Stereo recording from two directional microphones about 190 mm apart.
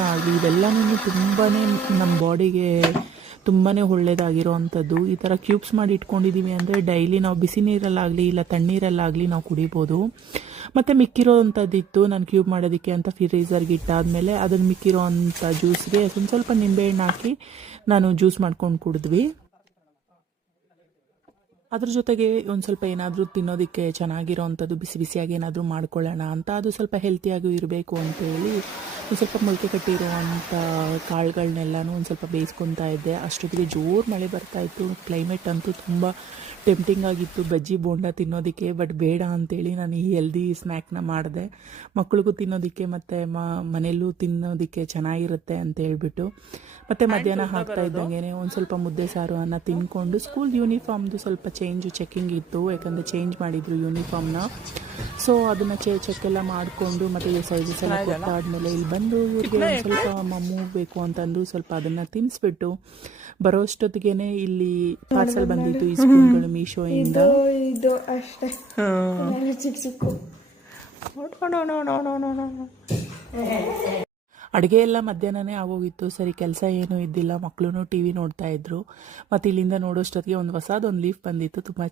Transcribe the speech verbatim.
ಇವೆಲ್ಲನೂ ತುಂಬಾ ನಮ್ಮ ಬಾಡಿಗೆ ತುಂಬಾ ಒಳ್ಳೆಯದಾಗಿರೋ ಅಂಥದ್ದು. ಈ ಥರ ಕ್ಯೂಬ್ಸ್ ಮಾಡಿ ಇಟ್ಕೊಂಡಿದ್ದೀವಿ ಅಂದರೆ ಡೈಲಿ ನಾವು ಬಿಸಿ ನೀರಲ್ಲಾಗಲಿ ಇಲ್ಲ ತಣ್ಣೀರಲ್ಲಾಗಲಿ ನಾವು ಕುಡಿಬೋದು. ಮತ್ತು ಮಿಕ್ಕಿರೋ ಅಂಥದ್ದಿತ್ತು ನಾನು ಕ್ಯೂಬ್ ಮಾಡೋದಕ್ಕೆ ಅಂತ ಫ್ರೀಝರ್ಗೆ ಇಟ್ಟಾದಮೇಲೆ ಅದನ್ನು ಮಿಕ್ಕಿರೋ ಅಂಥ ಜ್ಯೂಸ್ಗೆ ಒಂದು ಸ್ವಲ್ಪ ನಿಂಬೆಹಣ್ಣು ಹಾಕಿ ನಾನು ಜ್ಯೂಸ್ ಮಾಡ್ಕೊಂಡು ಕುಡಿದ್ವಿ. ಅದ್ರ ಜೊತೆಗೆ ಒಂದು ಸ್ವಲ್ಪ ಏನಾದರೂ ತಿನ್ನೋದಕ್ಕೆ ಚೆನ್ನಾಗಿರೋ ಅಂಥದ್ದು ಬಿಸಿ ಬಿಸಿಯಾಗಿ ಏನಾದರೂ ಮಾಡ್ಕೊಳ್ಳೋಣ ಅಂತ, ಅದು ಸ್ವಲ್ಪ ಹೆಲ್ತಿಯಾಗೂ ಇರಬೇಕು ಅಂತೇಳಿ ಒಂದು ಸ್ವಲ್ಪ ಮೊಳಕೆ ಕಟ್ಟಿರುವಂಥ ಕಾಳುಗಳನ್ನೆಲ್ಲನೂ ಒಂದು ಸ್ವಲ್ಪ ಬೇಯಿಸ್ಕೊತಾ ಇದ್ದೆ. ಅಷ್ಟೊತ್ತಿಗೆ ಜೋರು ಮಳೆ ಬರ್ತಾಯಿತ್ತು. ಕ್ಲೈಮೇಟ್ ಅಂತೂ ತುಂಬ ಟೆಂಪ್ಟಿಂಗ್ ಆಗಿತ್ತು ಬಜ್ಜಿ ಬೋಂಡ ತಿನ್ನೋದಕ್ಕೆ. ಬಟ್ ಬೇಡ ಅಂತೇಳಿ ನಾನು ಈ ಹೆಲ್ದಿ ಸ್ನ್ಯಾಕ್ನ ಮಾಡಿದೆ. ಮಕ್ಕಳಿಗೂ ತಿನ್ನೋದಕ್ಕೆ ಮತ್ತು ಮನೆಯಲ್ಲೂ ತಿನ್ನೋದಕ್ಕೆ ಚೆನ್ನಾಗಿರುತ್ತೆ ಅಂತ ಹೇಳ್ಬಿಟ್ಟು. ಮತ್ತು ಮಧ್ಯಾಹ್ನ ಹಾಕ್ತಾ ಇದ್ದಂಗೆ ಒಂದು ಸ್ವಲ್ಪ ಮುದ್ದೆ ಸಾರು ಅನ್ನ ತಿನ್ಕೊಂಡು ಸ್ಕೂಲ್ ಯೂನಿಫಾರ್ಮ್ದು ಸ್ವಲ್ಪ ಚೇಂಜು ಚೆಕ್ಕಿಂಗ್ ಇತ್ತು, ಯಾಕಂದರೆ ಚೇಂಜ್ ಮಾಡಿದರು ಯೂನಿಫಾರ್ಮ್ನ. ಸೊ ಅದನ್ನು ಚೆ ಚೆಕ್ ಎಲ್ಲ ಮಾಡಿಕೊಂಡು ಮತ್ತು ಸೈಜಸ್ ಎಲ್ಲ ಕೊಟ್ಟಾದ್ಮೇಲೆ ಇಲ್ಲಿ ಬಂದು ಇವ್ರಿಗೆ ಒಂದು ಸ್ವಲ್ಪ ಮಮ್ಮೂ ಬೇಕು ಅಂತಂದು ಸ್ವಲ್ಪ ಅದನ್ನು ತಿನ್ನಿಸ್ಬಿಟ್ಟು ಬರೋ ಅಷ್ಟೊತ್ತಿಗೆ ಇಲ್ಲಿ ಪಾರ್ಸಲ್ ಬಂದಿತ್ತು ಈ ಸ್ಪೂನ್ಗಳು ಮೀಶೋಯಿಂದ. ಅಡುಗೆ ಎಲ್ಲ ಮಧ್ಯಾಹ್ನನೇ ಆಗೋಗಿತ್ತು. ಸರಿ ಕೆಲಸ ಏನೂ ಇದ್ದಿಲ್ಲ, ಮಕ್ಕಳು ಟಿ ವಿ ನೋಡ್ತಾ ಇದ್ರು. ಮತ್ತು ಇಲ್ಲಿಂದ ನೋಡೋಷ್ಟೊತ್ತಿಗೆ ಒಂದು ಹೊಸದೊಂದು ಲೀಫ್ ಬಂದಿತ್ತು, ತುಂಬ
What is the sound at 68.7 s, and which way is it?
Speech, 10° left (ahead or behind).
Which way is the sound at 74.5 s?
40° right (ahead or behind).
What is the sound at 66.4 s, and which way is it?
Speech, 40° right (ahead or behind).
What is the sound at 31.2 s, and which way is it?
Speech, 35° right (ahead or behind).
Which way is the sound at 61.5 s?
40° right (ahead or behind).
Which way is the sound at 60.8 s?
40° right (ahead or behind).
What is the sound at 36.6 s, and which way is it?
Speech, 35° right (ahead or behind).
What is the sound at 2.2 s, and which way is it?
Speech, 35° right (ahead or behind).